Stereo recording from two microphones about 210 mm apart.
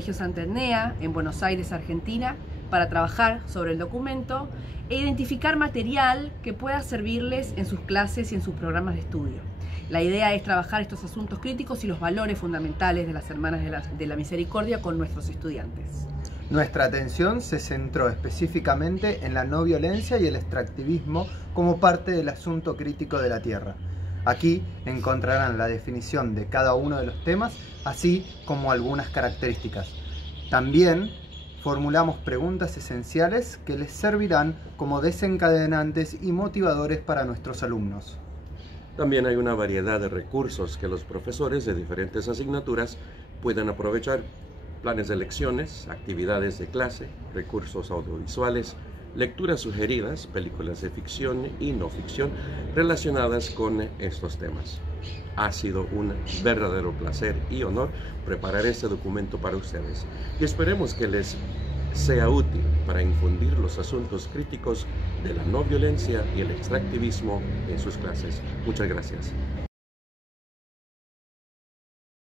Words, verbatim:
Santa Enea en Buenos Aires, Argentina, para trabajar sobre el documento e identificar material que pueda servirles en sus clases y en sus programas de estudio. La idea es trabajar estos asuntos críticos y los valores fundamentales de las Hermanas de la, de la Misericordia con nuestros estudiantes. Nuestra atención se centró específicamente en la no violencia y el extractivismo como parte del asunto crítico de la tierra. Aquí encontrarán la definición de cada uno de los temas, así como algunas características. También formulamos preguntas esenciales que les servirán como desencadenantes y motivadores para nuestros alumnos. También hay una variedad de recursos que los profesores de diferentes asignaturas pueden aprovechar. Planes de lecciones, actividades de clase, recursos audiovisuales, lecturas sugeridas, películas de ficción y no ficción relacionadas con estos temas. Ha sido un verdadero placer y honor preparar este documento para ustedes y esperemos que les sea útil para infundir los asuntos críticos de la no violencia y el extractivismo en sus clases. Muchas gracias.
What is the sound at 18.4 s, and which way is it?
A man's voice, 15° left (ahead or behind).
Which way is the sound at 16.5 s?
15° left (ahead or behind).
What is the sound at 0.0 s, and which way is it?
A woman's voice, centre (ahead or behind).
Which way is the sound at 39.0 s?
20° right (ahead or behind).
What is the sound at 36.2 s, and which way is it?
Speech, 15° left (ahead or behind).